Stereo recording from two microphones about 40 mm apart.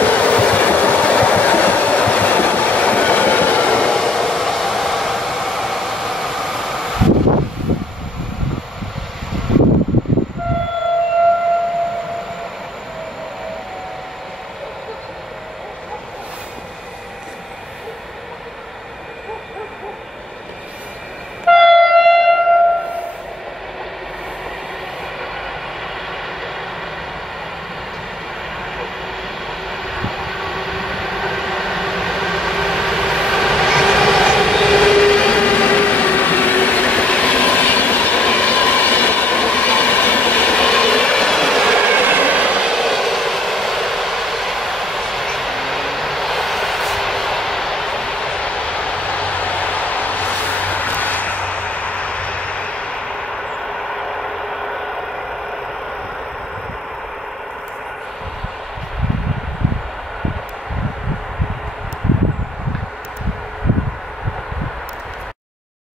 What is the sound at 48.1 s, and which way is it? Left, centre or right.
Vehicle, left.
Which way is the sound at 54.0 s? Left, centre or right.
Centre.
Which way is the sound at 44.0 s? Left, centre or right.
Centre.